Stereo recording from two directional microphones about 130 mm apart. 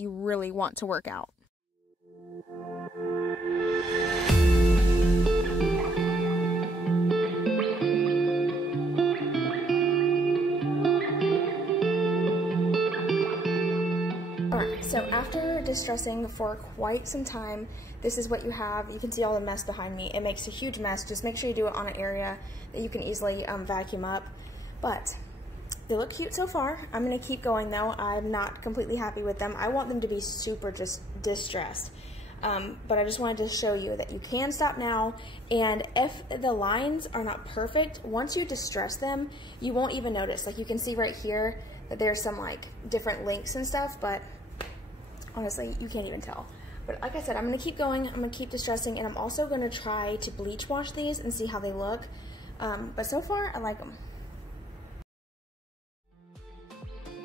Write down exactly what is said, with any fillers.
you really want to work out. Alright, so after distressing for quite some time, this is what you have. You can see all the mess behind me. It makes a huge mess. Just make sure you do it on an area that you can easily um, vacuum up. But they look cute so far. I'm going to keep going though. I'm not completely happy with them. I want them to be super just distressed. Um, but I just wanted to show you that you can stop now, and if the lines are not perfect, once you distress them, you won't even notice. Like you can see right here that there's some like different links and stuff, but honestly, you can't even tell. But like I said, I'm going to keep going. I'm going to keep distressing, and I'm also going to try to bleach wash these and see how they look. Um, but so far, I like them.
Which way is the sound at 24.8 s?
25° left (ahead or behind).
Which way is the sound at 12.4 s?
Centre (ahead or behind).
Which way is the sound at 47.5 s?
35° left (ahead or behind).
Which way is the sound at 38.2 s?
30° left (ahead or behind).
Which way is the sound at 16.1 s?
25° left (ahead or behind).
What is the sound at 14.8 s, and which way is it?
Music, 35° left (ahead or behind).